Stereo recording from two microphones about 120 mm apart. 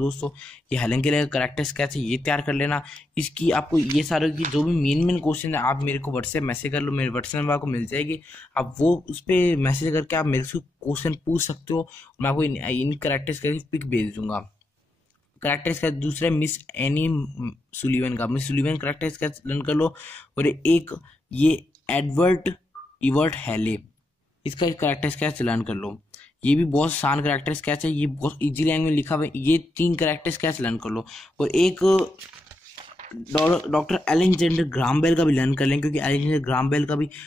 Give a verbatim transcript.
दोस्तों ये Helen Keller का करेक्टर स्केच है, ये तैयार कर लेना। इसकी आपको ये सारे की जो भी मेन मेन क्वेश्चन है आप मेरे को व्हाट्सएप मैसेज कर लो, मेरे व्हाट्सएप नंबर आपको मिल जाएगी, आप वो उस पर मैसेज करके आप मेरे से क्वेश्चन पूछ सकते हो। मैं आपको इन, इन करेक्टर स्केच की पिक भेज दूंगा। करेक्टर स्केच दूसरा मिस एनी सुलिवन का, miss Sullivan character sketch learn कर लो। और एक ये एडवर्ड इवर्ट हैले, इसका करेक्टर स्केच लर्न कर लो। ये भी बहुत आसान करेक्टर स्केच है, ये बहुत इजी लैंग्वेज में लिखा हुआ है। ये तीन करेक्टर स्केच लर्न कर लो। और एक डॉक्टर अलेक्जेंडर ग्राहम बेल का भी लर्न कर लें, क्योंकि अलेक्जेंडर ग्राहम बेल का भी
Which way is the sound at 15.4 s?
15° left (ahead or behind).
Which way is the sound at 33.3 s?
10° left (ahead or behind).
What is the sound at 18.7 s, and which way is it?
Speech, 15° left (ahead or behind).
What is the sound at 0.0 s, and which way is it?
Speech, 10° left (ahead or behind).